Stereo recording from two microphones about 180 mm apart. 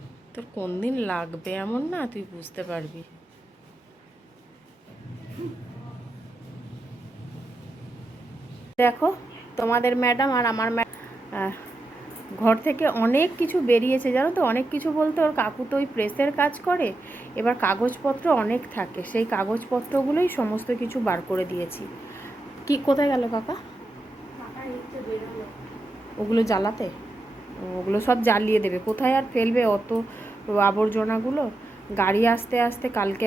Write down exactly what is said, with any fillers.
তোর কোন দিন লাগবে এমন না, তুই বুঝতে পারবি। দেখো তোমাদের ম্যাডাম আর আমার ঘর থেকে অনেক কিছু বেরিয়েছে জানো তো। অনেক কিছু বলতে ওর কাকু তো ওই প্রেসের কাজ করে, এবার কাগজপত্র অনেক থাকে, সেই কাগজপত্রগুলোই সমস্ত কিছু বার করে দিয়েছি। কি কোথায় গেল কাকা? ওগুলো জ্বালাতে, ওগুলো সব জ্বালিয়ে দেবে, কোথায় আর ফেলবে অত আবর্জনাগুলো। গাড়ি আসতে আসতে কালকে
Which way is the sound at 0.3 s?
10° left (ahead or behind).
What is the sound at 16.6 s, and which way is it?
A woman's voice, 10° left (ahead or behind).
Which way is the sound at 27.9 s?
15° left (ahead or behind).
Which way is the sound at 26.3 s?
20° left (ahead or behind).